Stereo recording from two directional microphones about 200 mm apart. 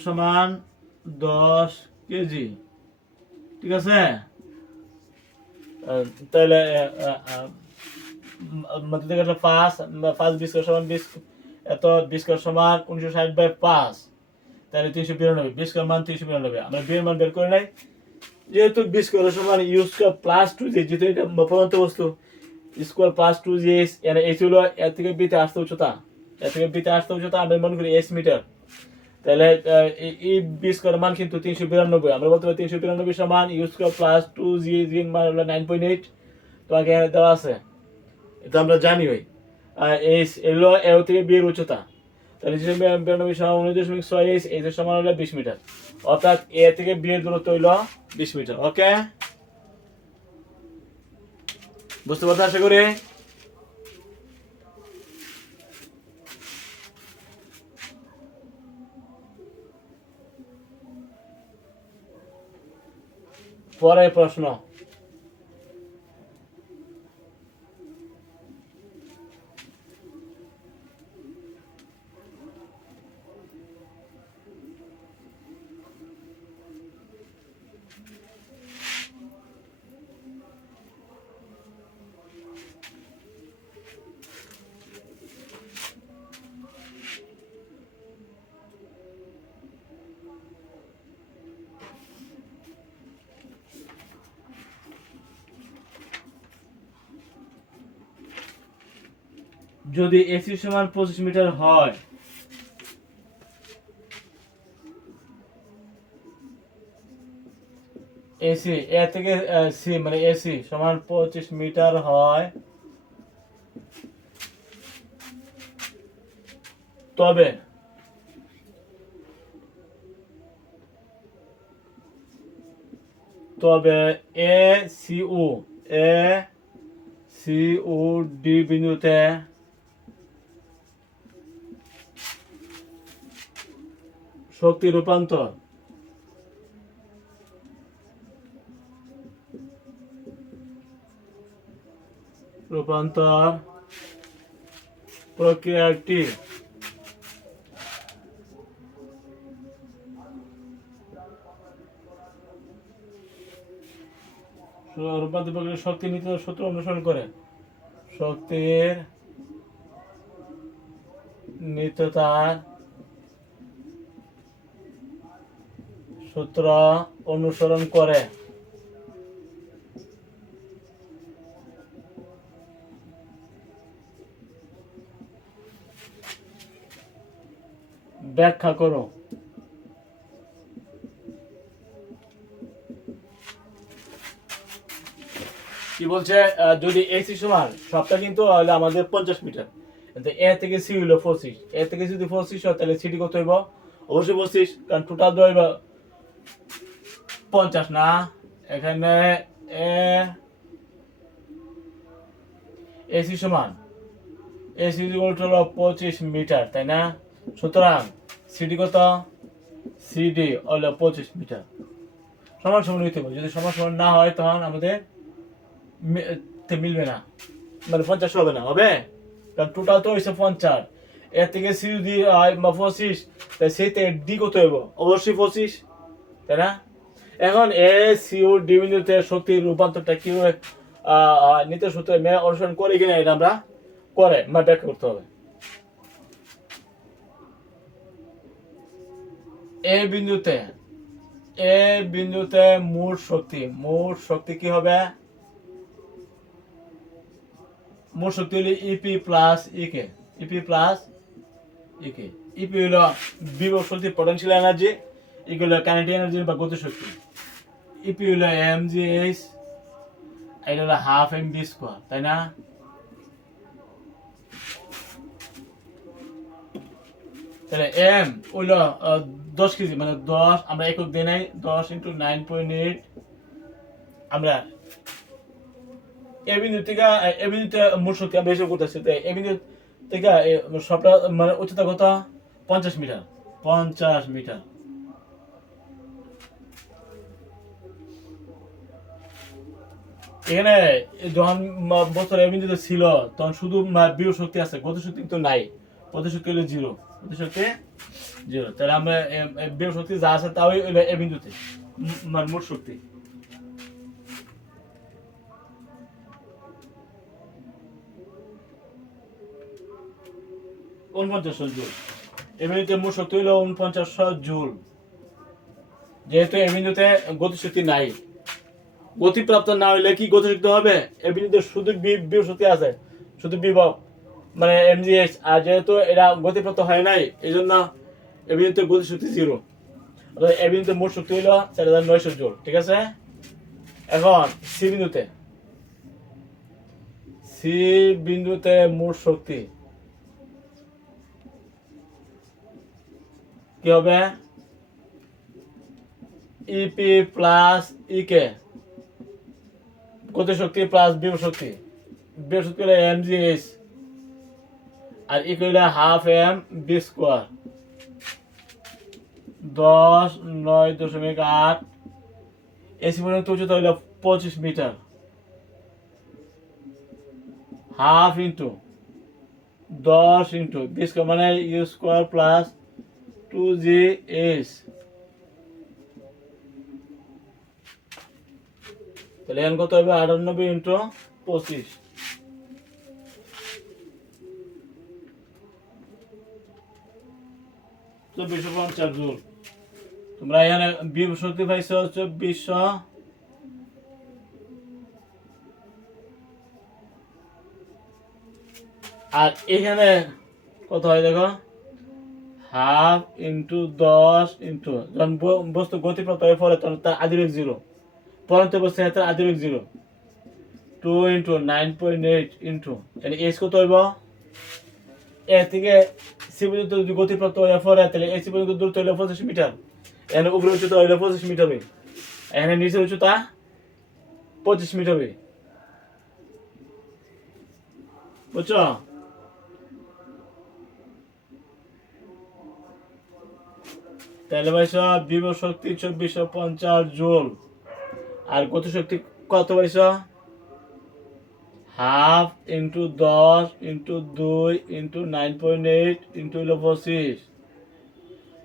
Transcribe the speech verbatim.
সমান দশ কেজি, ঠিক আছে। তাহলে পাঁচ পাঁচ বিশ সমান বিশ, এত বিশ সমান উনিশশো ষাট বাই পাঁচ, তাহলে তিনশো বিরানব্বই, বিশ মান তিনশো বিরানব্বই। আমরা বিয়ের মান বের করে নাই, যেহেতু বিশ সমান ইউ স্কোয়ার প্লাস টু জি, যেহেতু এটা পদার্থ বস্তু, square plus two G S, S হলো এর থেকে বিতে আসতে উচ্চতা, এর থেকে বিতে আসতে উচ্চতা আমরা মনে করি এস মিটার। তাহলে এই বিশ মান কিন্তু তিনশো বিরানব্বই, আমরা বলতে পারি তিনশো বিরানব্বই সমান ইউ স্কোয়ার প্লাস টু জি জি মান হলো নাইন পয়েন্ট এইট, তোমাকে এখানে দেওয়া আছে, এটা আমরা জানি। ওই এস এলো এ থেকে বিয়ের উচ্চতা, তাহলে তিনশো বিরানব্বই সমান উনিশ দশমিক ছয় এস, এই সমান হলো বিশ মিটার, অর্থাৎ এ থেকে বিয়ের দূরত্ব হইলো বিশ মিটার। ওকে, বুঝতে পারছো আশা করি? পরে প্রশ্ন, যদি এসি সমান পঁচিশ মিটার হয়, এসি এ থেকে সি মানে এসি সমান পঁচিশ মিটার হয়, তবে তবে A C O A C O D বিন্দুতে শক্তি রূপান্তর রূপান্তর প্রক্রিয়াটি রূপান্তর প্রক্রিয়া শক্তি নীতি সূত্র অনুসরণ করে, শক্তির নিত্যতার সূত্র অনুসরণ করে ব্যাখ্যা করো। কি বলছে, যদি এসি সমান সবটা কিন্তু আমাদের পঞ্চাশ মিটার, এ থেকে সি হইলো পঁচিশ, এ থেকে যদি পঁচিশ হয় তাহলে সিটি কত হইব? অবশ্যই পঁচিশ, কারণ টোটাল হইব পঞ্চাশ না। এখানে এ এসি সমান এসি হলো পঁচিশ মিটার, তাই না? সুতরাং সিডি কত? সিডি হলো পঁচিশ মিটার। সমান সমান হইতে হবে, যদি সমান সমান না হয় তখন আমাদের মিলবে না, মানে পঞ্চাশ হবে না, হবে কারণ টোটাল তো হয়েছে পঞ্চাশ, এর থেকে সি যদি হয় বা পঁচিশ, তাই সেইতে ডি কত হইব? অবশ্যই পঁচিশ, তাই না? এখন এ সি ও ডি বিন্দুতে শক্তির রূপান্তরটা কি নিত্য সূত্র অনুসরণ করে কিনা এটা আমরা করে ব্যাখ্যা করতে হবে। এ বিন্দুতে এ বিন্দুতে মোট শক্তি মোট শক্তি কি হবে? মোট শক্তি হলো ইপি প্লাস ইকে ইপি প্লাস ইকে ইপি হলো বিভব শক্তি পটেনশিয়াল এনার্জি, এগুলো কাইনেটিক এনার্জি বা গতি শক্তি। ইপি হলো এম জি এইচ, এটা হলো হাফ এম বি স্কোয়ার, তাই না? তাহলে এম হইল দশ কেজি, মানে দশ আমরা একক দিয়ে নাই, দশ ইন্টু নাইন পয়েন্ট এইট। আমরা এ বিন্দু থেকে এ বিন্দুতে মোট শক্তি আমরা হিসাব করতেছি, এ বিন্দু থেকে সবটা মানে উচ্চতা কত? পঞ্চাশ মিটার পঞ্চাশ মিটার। এখানে যখন বছর এ বিন্দুতে ছিল তখন শুধু বিভব শক্তি আছে, গতি শক্তি তো নাই, গতি শক্তি হলো জিরো, গতি শক্তি জিরো। তাহলে আমরা বিভব শক্তি যা আছে তাও এ বিন্দুতে মানে মোট শক্তি। উনপঞ্চাশ জুল, এ বিন্দুতে মোট শক্তি হলো উনপঞ্চাশ জুল। যেহেতু এ বিন্দুতে গতি শক্তি নাই, গতিপ্রাপ্ত না হইলে কি গতি শক্তি হবে? এ বিন্দুতে শুধু বিভব শক্তি আছে, শুধু বিভব মানে এমজিএইচ, আর যেহেতু এটা গতিপ্রাপ্ত হয় নাই এই জন্য এ বিন্দুতে গতি শক্তি জিরো। অর্থাৎ এ বিন্দুতে মোট শক্তি হলো চার হাজার নয়শো জুল, ঠিক আছে? এখন সি বিন্দুতে সি বিন্দুতে মোট শক্তি কি হবে? ইপি প্লাস ইকে গতি শক্তি প্লাস বিভব শক্তি, বিভব শক্তি হলো এমজিএইচ আর ইকে হলো হাফ এম বি স্কোয়ার। দশ নয় দশমিক আট এসি পর্যন্ত উচ্চতা হইল পঁচিশ মিটার, হাফ ইন্টু দশ ইন্টু বি স্কোয়ার মানে you square plus two G H. তাহলে এন কত হবে? আটানব্বই ইন্টু পঁচিশ, চব্বিশশো পঞ্চাশ জুল। তোমরা এখানে বিভব শক্তি পাইছো চব্বিশশো আর এখানে কত হয় দেখো? হাফ ইন্টু দশ ইন্টু যখন বস্তু গতিপ্রাপ্ত হয়ে পড়ে তখন তার আদিবেগ জিরো, পরন্ত অবস্থায় তার আদিবেগ zero. Two into nine point eight into H কত হইব? এ থেকে সি পর্যন্ত যদি গতিপ্রাপ্ত হয়ে পড়ে তাহলে এ সি পর্যন্ত দূরত্ব হইলে পঁচিশ মিটার, এখানে উপরে উচ্চতা হইলে পঁচিশ মিটার হবে, এখানে নিচের উচ্চতা পঁচিশ মিটার হবে, বুঝছো? তাহলে পাইছ বিভব শক্তি চব্বিশশো পঞ্চাশ জুল আর গতি শক্তি কত পাইছ? হাফ ইন্টু দশ ইন্টু দুই into nine point eight into হইল পঁচিশ,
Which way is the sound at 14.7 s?
20° left (ahead or behind).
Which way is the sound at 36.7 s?
10° left (ahead or behind).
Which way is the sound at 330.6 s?
10° left (ahead or behind).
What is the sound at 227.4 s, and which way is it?
A man's voice, 10° left (ahead or behind).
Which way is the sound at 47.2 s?
15° left (ahead or behind).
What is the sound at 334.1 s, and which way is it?
Speech, 10° left (ahead or behind).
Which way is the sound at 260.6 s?
15° left (ahead or behind).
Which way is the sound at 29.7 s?
5° left (ahead or behind).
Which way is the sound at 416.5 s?
10° left (ahead or behind).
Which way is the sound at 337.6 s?
10° left (ahead or behind).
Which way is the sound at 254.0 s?
20° left (ahead or behind).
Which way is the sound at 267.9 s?
15° left (ahead or behind).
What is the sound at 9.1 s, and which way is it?
Speech, 15° left (ahead or behind).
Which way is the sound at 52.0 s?
15° left (ahead or behind).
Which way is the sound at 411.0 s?
5° left (ahead or behind).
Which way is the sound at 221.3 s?
15° left (ahead or behind).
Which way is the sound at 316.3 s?
15° left (ahead or behind).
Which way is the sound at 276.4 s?
15° left (ahead or behind).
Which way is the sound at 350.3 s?
10° left (ahead or behind).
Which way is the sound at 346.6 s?
10° left (ahead or behind).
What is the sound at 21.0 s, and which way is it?
Speech, 10° left (ahead or behind).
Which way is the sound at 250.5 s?
15° left (ahead or behind).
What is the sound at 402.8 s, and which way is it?
Speech, centre (ahead or behind).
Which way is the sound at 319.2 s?
20° left (ahead or behind).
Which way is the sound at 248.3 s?
20° left (ahead or behind).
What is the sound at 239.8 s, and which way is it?
Speech, 20° left (ahead or behind).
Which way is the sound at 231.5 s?
15° left (ahead or behind).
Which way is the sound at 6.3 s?
15° left (ahead or behind).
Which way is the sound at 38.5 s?
10° left (ahead or behind).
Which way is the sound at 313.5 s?
15° left (ahead or behind).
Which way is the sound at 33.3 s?
5° left (ahead or behind).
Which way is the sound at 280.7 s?
15° left (ahead or behind).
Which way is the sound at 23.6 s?
5° left (ahead or behind).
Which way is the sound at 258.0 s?
20° left (ahead or behind).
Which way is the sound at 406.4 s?
10° left (ahead or behind).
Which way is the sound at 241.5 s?
20° left (ahead or behind).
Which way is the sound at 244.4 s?
15° left (ahead or behind).